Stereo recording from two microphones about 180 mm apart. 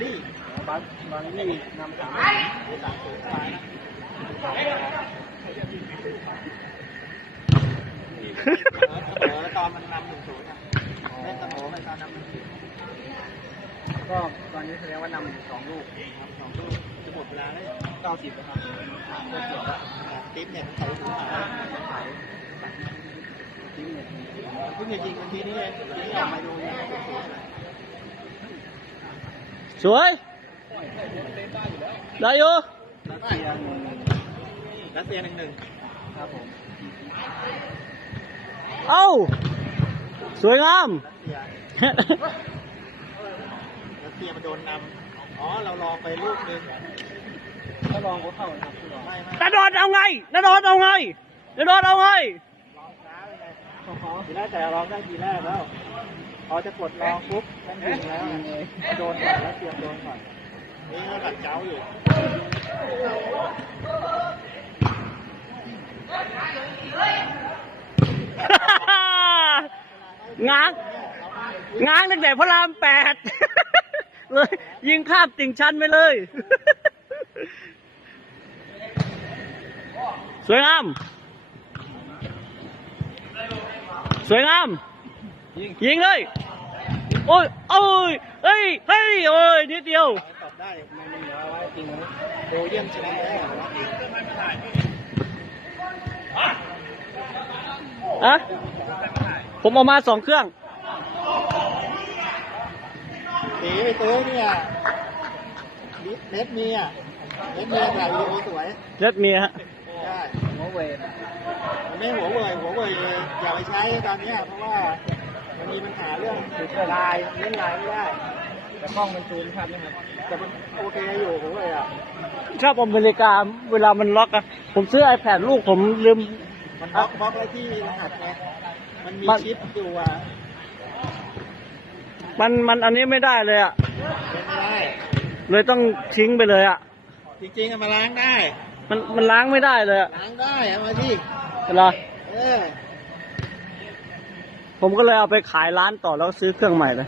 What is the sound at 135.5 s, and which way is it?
A man's voice, 15° left (ahead or behind).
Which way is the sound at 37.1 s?
50° left (ahead or behind).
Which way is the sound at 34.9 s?
60° left (ahead or behind).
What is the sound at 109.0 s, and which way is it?
A man's voice, 15° right (ahead or behind).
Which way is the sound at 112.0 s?
20° left (ahead or behind).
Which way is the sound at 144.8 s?
20° right (ahead or behind).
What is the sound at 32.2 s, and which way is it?
A man's voice, 25° right (ahead or behind).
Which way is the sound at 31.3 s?
60° right (ahead or behind).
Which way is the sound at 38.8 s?
20° right (ahead or behind).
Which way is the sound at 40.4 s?
20° right (ahead or behind).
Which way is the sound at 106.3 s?
20° left (ahead or behind).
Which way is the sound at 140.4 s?
60° left (ahead or behind).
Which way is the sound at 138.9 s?
Centre (ahead or behind).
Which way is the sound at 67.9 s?
15° left (ahead or behind).